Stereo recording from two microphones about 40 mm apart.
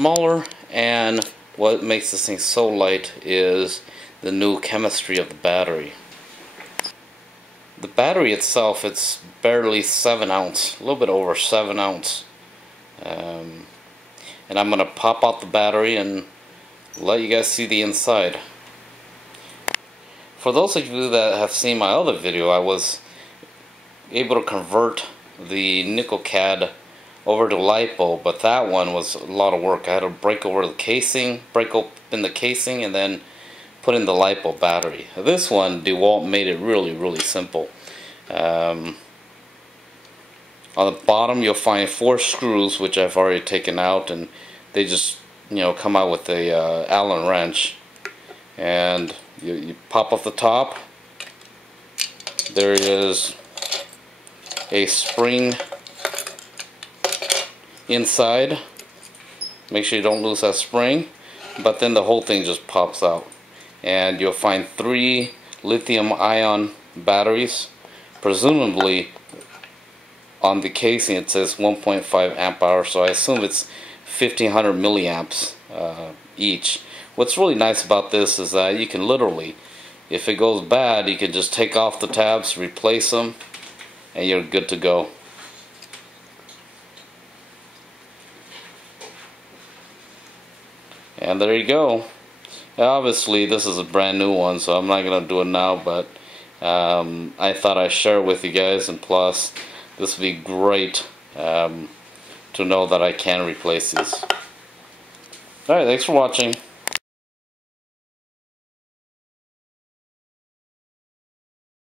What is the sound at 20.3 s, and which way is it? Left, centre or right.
Speech, right.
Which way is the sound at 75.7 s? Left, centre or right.
Centre.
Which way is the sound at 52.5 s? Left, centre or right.
Centre.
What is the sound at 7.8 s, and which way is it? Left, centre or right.
Speech, centre.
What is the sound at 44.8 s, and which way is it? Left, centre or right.
Speech, right.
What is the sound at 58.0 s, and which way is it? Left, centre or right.
Speech, right.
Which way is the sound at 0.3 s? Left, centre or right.
Right.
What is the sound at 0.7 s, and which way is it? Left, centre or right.
Speech, centre.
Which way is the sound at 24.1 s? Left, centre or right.
Centre.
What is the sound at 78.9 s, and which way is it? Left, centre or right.
Speech, centre.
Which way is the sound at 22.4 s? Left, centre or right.
Centre.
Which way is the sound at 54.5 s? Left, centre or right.
Centre.